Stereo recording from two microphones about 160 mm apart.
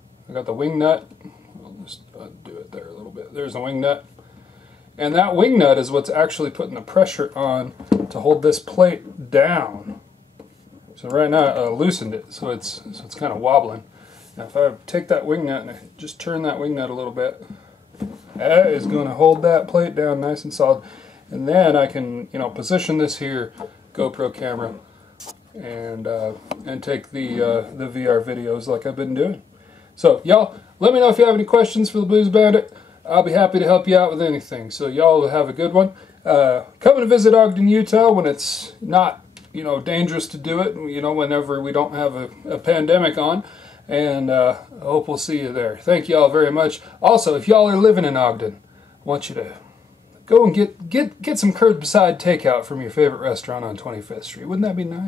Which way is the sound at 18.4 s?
5° right (ahead or behind).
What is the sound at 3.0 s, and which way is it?
Speech, 10° right (ahead or behind).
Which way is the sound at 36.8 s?
5° right (ahead or behind).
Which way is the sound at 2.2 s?
5° right (ahead or behind).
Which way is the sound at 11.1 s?
5° right (ahead or behind).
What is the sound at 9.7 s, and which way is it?
Speech, 15° right (ahead or behind).